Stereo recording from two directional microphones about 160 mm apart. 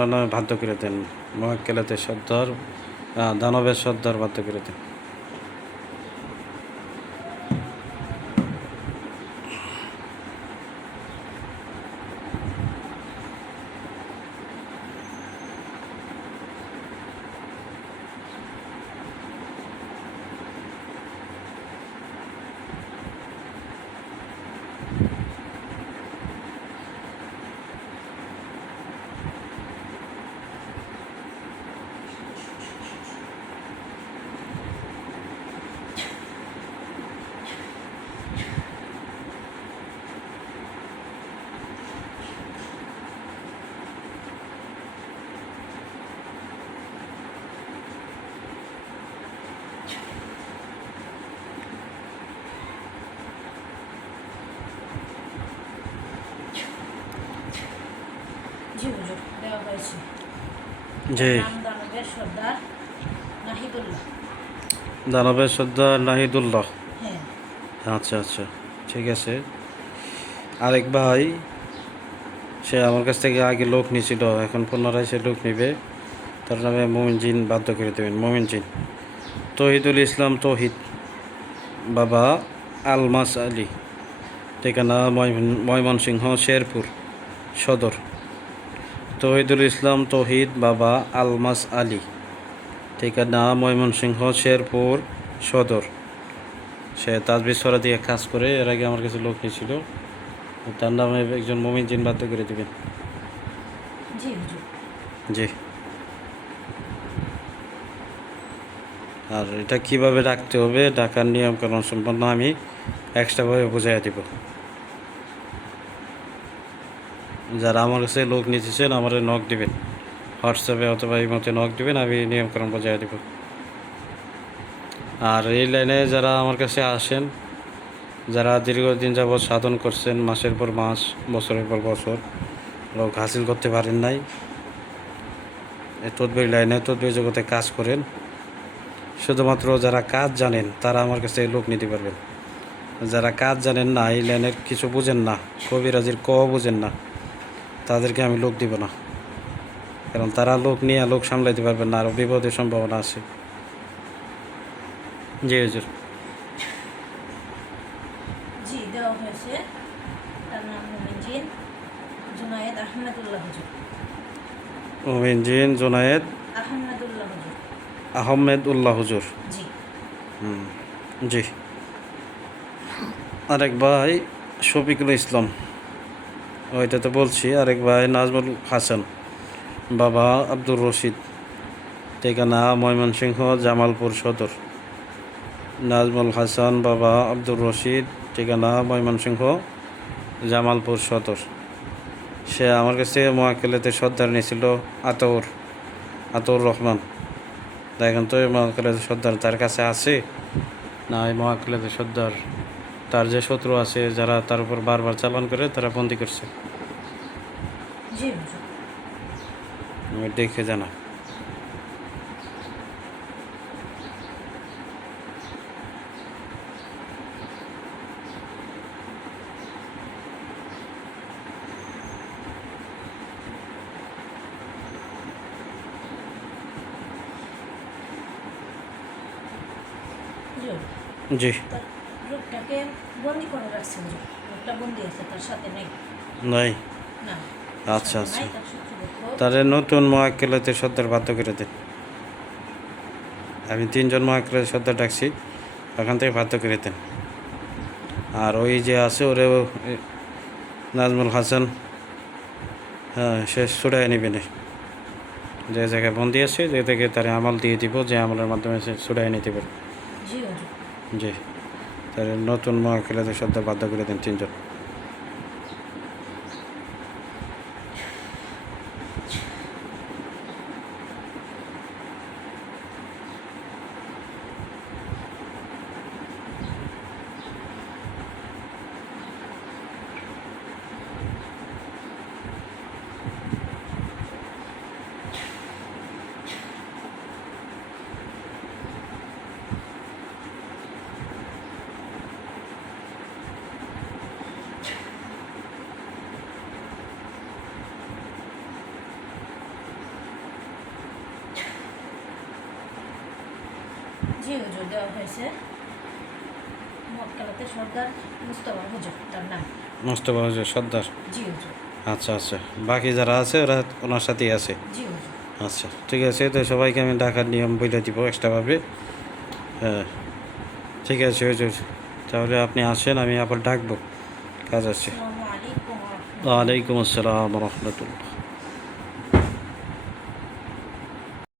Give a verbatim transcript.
নামে বাধ্য করে দেন, মহাক্কেলাতে সর্দার দানবের সর্দার বাধ্য করে দেন। দানবের সর্দার নাহিদুল্লাহ। আচ্ছা আচ্ছা ঠিক আছে। আরেক ভাই সে আমার কাছ থেকে আগে লোক নিয়েছিল, এখন পুনরায় সে লোক নিবে, তার নামে মোমিন জিন বাধ্য করে দেবেন। মোমিন জিন তৌহিদুল ইসলাম তৌহিদ বাবা আলমাস আলী, ঠিকানা ময়মনসিংহ শেরপুর সদর। তৌহিদুল ইসলাম তৌহিদ বাবা আলমাস আলী, ঠিকানা ময়মনসিংহ শেরপুর সদর। সে তাজবিজ সরা দিয়ে কাজ করে, এর আগে আমার কাছে লোক নিয়েছিল, তার নামে একজন মুমিন জিন বাধ্য করে দেবেন। জি। আর এটা কিভাবে ডাকতে হবে, ডাকার নিয়মকানুন সম্পন্ন আমি এক্সট্রাভাবে বুঝাই দিব। যারা আমার কাছে লোক নিতেছেন আমার নক দিবেন, হোয়াটসঅ্যাপে অথবা এই মতে নক দিবেন, আমি নিয়মকানুন বুঝাই দিব। আর এই লাইনে যারা আমার কাছে আসেন, যারা দীর্ঘদিন যাবৎ সাধন করছেন, মাসের পর মাস, বছরের পর বছর লোক হাসিল করতে পারেন নাই, এই তদবির লাইনে তদবির জগতে কাজ করেন, শুধুমাত্র যারা কাজ জানেন তারা আমার কাছে লোক নিতে পারবেন। যারা কাজ জানেন না, এই লাইনের কিছু বুঝেন না, কবিরাজির ক বুঝেন না, তাদেরকে আমি লোক দিব না, কারণ তারা লোক নিয়ে লোক সামলাইতে পারবেন না, আরও বিপদের সম্ভাবনা আছে। জি হুজুর। জি দেওয়া হয়েছে, তার নাম মুমিন জিন জুনায়েদ আহমেদুল্লাহ হুজুর। মুমিন জিন জুনায়েদ আহমেদুল্লাহ হুজুর। আহমেদুল্লাহ হুজুর। জি হুম জি। আরেক ভাই শফিকুল ইসলাম, ওইটা তো বলছি। আরেক ভাই নাজমুল হাসান, বাবা আব্দুর রশিদ, ঠিকানা ময়মনসিংহ জামালপুর সদর। নাজমুল হাসান, বাবা আব্দুর রশিদ, ঠিকানা ময়মনসিংহ জামালপুর সদর। সে আমার কাছে মহাকালেতে সর্দার নিয়েছিল আতর আতর রহমান। দেখেন তো এই মহাকালেতে সর্দার তার কাছে আছে না? এই মহাকালেতে সর্দার তার যে শত্রু আছে, যারা তার উপর বারবার চালান করে, তারা বন্দি করছে। দেখে জানা জি লোকটাকে বন্দি করে রাখছেন, লোকটা বন্দি আছে, তার সাথে নাই নাই না। আচ্ছা আচ্ছা, তারে নতুন মহাকালেতে সর্দার বাধ্য করে দেন। আমি তিনজন মহাকালেতে সর্দার ডাকছি, ওখান থেকে বাধ্য করে দেন। আর ওই যে আছে ওরে নাজমুল হাসান, হ্যাঁ সে ছুটাই নেবে না। যে জায়গায় বন্দি আছে, যে থেকে তারে আমল দিয়ে দিব, যে আমলের মাধ্যমে সে ছুটাই নিতে পারে। জি, তার নতুন মহাকালেতে সর্দার বাধ্য করে দেন তিনজন। জি হুজুর, দেওয়া হয়েছে মক্কালাতে সর্দার মুস্তাফা হুজুর, তার নাম মুস্তাফা হুজুর সর্দার। জি হুজুর। আচ্ছা আচ্ছা, বাকি যারা আছে ওরা ওনার সাথেই আছে। জি হুজুর। আচ্ছা ঠিক আছে, তো সবাইকে আমি ডাকার নিয়ম বলে দিব এক্সট্রাভাবে। হ্যাঁ ঠিক আছে হুজুর, তাহলে আপনি আসেন, আমি আবার ডাকবো, কাজ আছে। ওয়ালাইকুম আসসালাম রহমতুল্লাহ।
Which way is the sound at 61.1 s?
10° left (ahead or behind).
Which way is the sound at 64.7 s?
15° left (ahead or behind).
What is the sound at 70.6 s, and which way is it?
Speech, 15° left (ahead or behind).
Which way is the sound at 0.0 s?
15° left (ahead or behind).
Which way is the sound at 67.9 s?
10° left (ahead or behind).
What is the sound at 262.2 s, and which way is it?
Speech, 20° left (ahead or behind).